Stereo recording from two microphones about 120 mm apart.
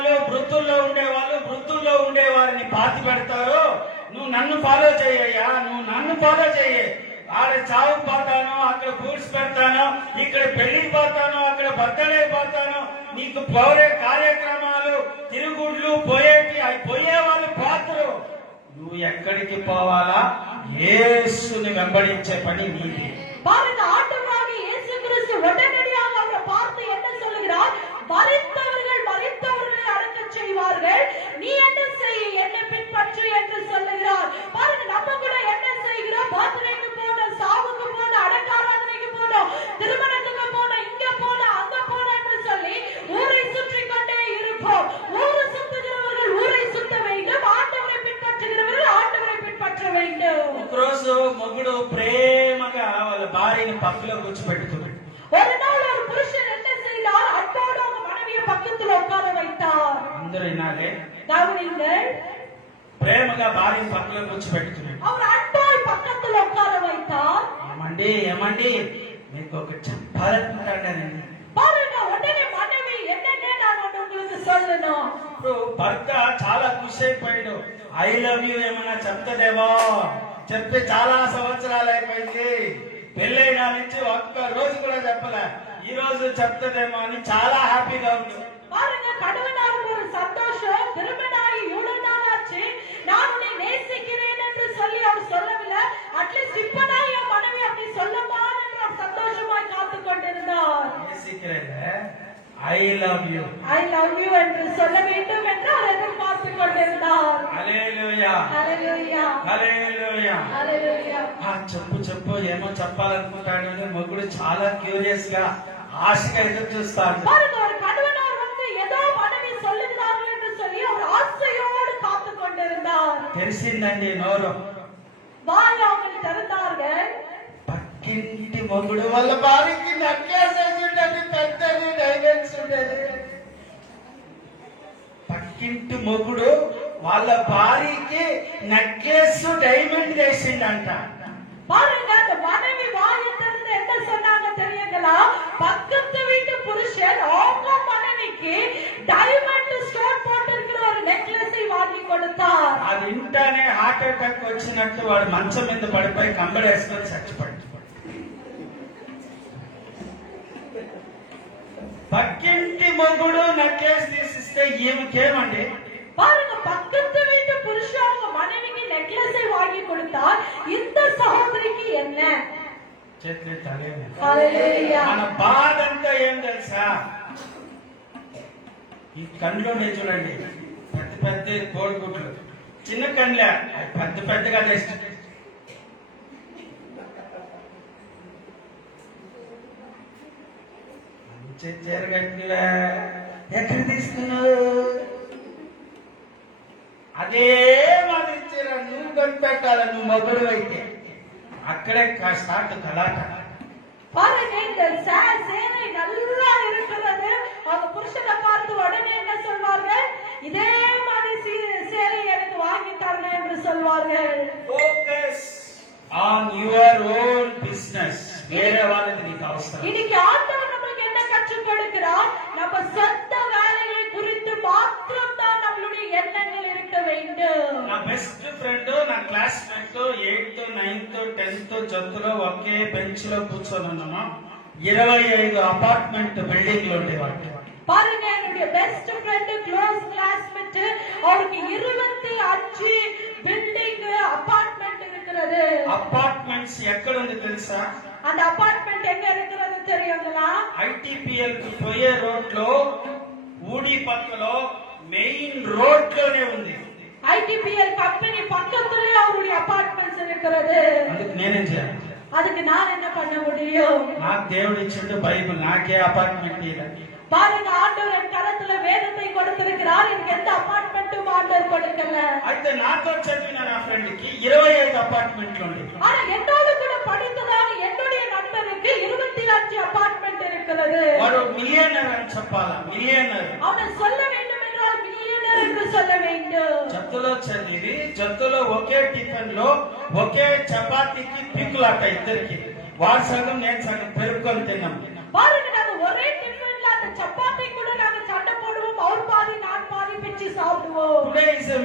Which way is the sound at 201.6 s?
55° left (ahead or behind).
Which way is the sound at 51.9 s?
45° left (ahead or behind).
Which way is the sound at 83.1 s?
50° left (ahead or behind).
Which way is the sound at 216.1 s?
50° left (ahead or behind).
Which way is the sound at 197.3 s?
50° left (ahead or behind).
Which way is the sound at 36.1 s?
50° left (ahead or behind).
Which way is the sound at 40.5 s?
50° left (ahead or behind).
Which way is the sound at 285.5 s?
50° left (ahead or behind).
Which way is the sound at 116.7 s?
50° left (ahead or behind).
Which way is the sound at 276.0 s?
50° left (ahead or behind).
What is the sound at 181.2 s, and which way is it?
A man's voice, 50° left (ahead or behind).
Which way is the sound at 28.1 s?
50° left (ahead or behind).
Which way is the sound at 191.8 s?
50° left (ahead or behind).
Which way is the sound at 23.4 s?
50° left (ahead or behind).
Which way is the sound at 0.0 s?
50° left (ahead or behind).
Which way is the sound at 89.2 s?
50° left (ahead or behind).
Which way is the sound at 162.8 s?
50° left (ahead or behind).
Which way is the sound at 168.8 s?
50° left (ahead or behind).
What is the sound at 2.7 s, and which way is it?
Speech, 50° left (ahead or behind).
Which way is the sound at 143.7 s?
50° left (ahead or behind).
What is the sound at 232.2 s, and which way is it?
A woman's voice, 50° left (ahead or behind).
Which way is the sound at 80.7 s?
55° left (ahead or behind).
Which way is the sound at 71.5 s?
50° left (ahead or behind).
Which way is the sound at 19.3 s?
50° left (ahead or behind).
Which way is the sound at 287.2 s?
50° left (ahead or behind).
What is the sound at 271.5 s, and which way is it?
A man's voice, 50° left (ahead or behind).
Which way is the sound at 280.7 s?
50° left (ahead or behind).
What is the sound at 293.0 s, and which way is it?
A man's voice, 50° left (ahead or behind).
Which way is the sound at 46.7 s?
50° left (ahead or behind).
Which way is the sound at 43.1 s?
50° left (ahead or behind).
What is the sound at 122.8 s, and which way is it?
A man's voice, 50° left (ahead or behind).